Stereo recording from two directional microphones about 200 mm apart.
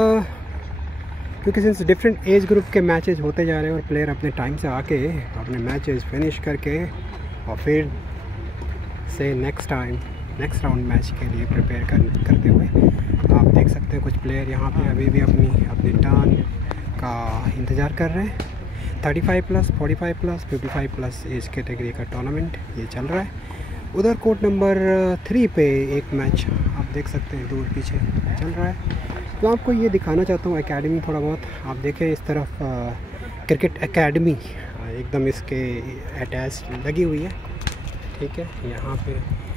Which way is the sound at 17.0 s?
Centre (ahead or behind).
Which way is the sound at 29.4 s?
10° right (ahead or behind).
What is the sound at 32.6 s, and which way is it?
Speech, 15° right (ahead or behind).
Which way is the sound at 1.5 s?
15° left (ahead or behind).